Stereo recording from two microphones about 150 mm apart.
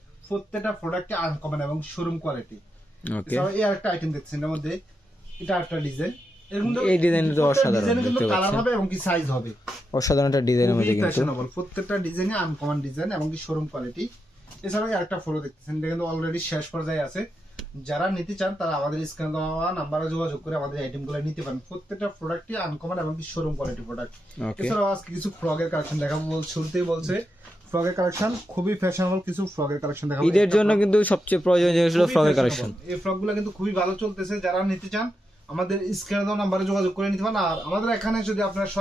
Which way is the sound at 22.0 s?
5° left (ahead or behind).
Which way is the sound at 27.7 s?
20° right (ahead or behind).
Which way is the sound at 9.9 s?
25° left (ahead or behind).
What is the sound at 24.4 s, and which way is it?
Speech, 5° left (ahead or behind).